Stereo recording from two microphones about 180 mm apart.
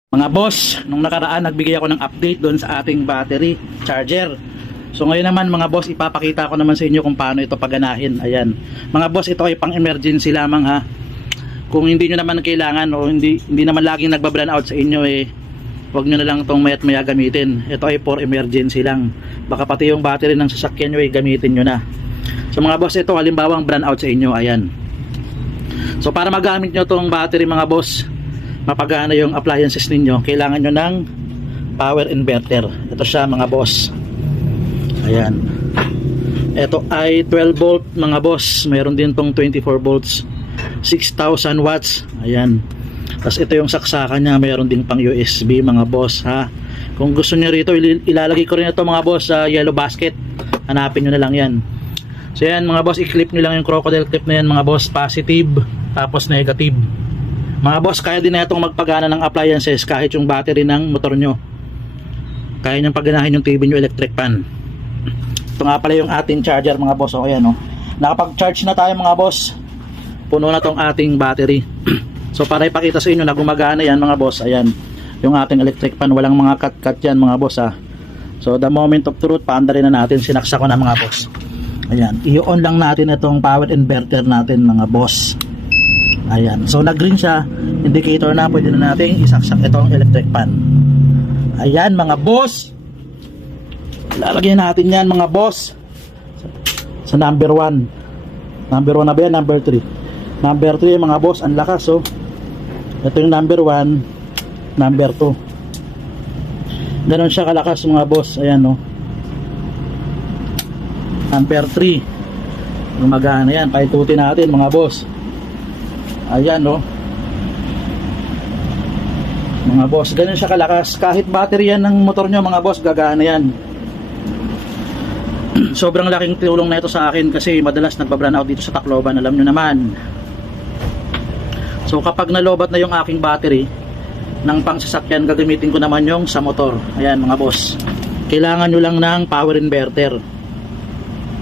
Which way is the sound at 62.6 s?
Centre (ahead or behind).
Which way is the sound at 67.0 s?
20° right (ahead or behind).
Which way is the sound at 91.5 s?
20° right (ahead or behind).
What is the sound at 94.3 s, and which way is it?
A man's voice, 10° right (ahead or behind).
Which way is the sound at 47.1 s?
5° right (ahead or behind).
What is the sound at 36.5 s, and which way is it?
Speech, centre (ahead or behind).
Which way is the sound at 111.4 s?
10° right (ahead or behind).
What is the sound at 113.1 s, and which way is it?
Speech, 10° right (ahead or behind).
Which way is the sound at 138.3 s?
5° left (ahead or behind).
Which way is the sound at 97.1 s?
15° right (ahead or behind).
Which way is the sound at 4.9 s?
5° left (ahead or behind).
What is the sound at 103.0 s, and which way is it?
Speech, 25° right (ahead or behind).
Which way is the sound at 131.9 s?
5° left (ahead or behind).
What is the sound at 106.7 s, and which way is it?
A man's voice, 10° right (ahead or behind).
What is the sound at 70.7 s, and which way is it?
Speech, centre (ahead or behind).